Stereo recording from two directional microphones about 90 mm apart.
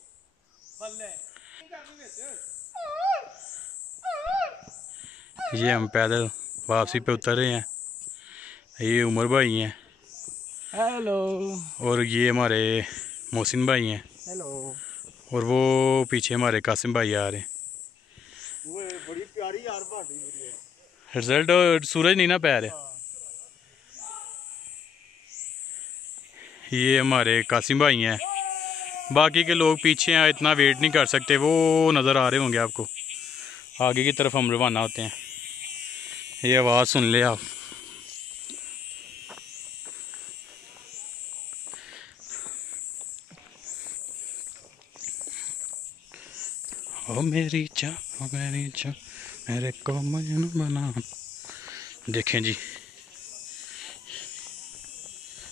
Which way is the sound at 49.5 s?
40° right (ahead or behind).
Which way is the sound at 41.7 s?
10° right (ahead or behind).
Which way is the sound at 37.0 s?
15° right (ahead or behind).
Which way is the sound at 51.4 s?
30° right (ahead or behind).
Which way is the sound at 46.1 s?
15° right (ahead or behind).